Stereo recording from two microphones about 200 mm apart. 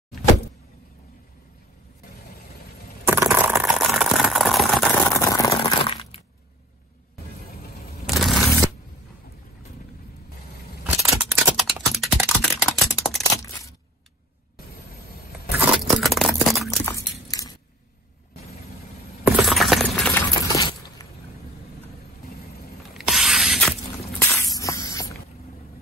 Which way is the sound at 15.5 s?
Centre (ahead or behind).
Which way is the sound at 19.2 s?
5° right (ahead or behind).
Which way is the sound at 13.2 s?
15° left (ahead or behind).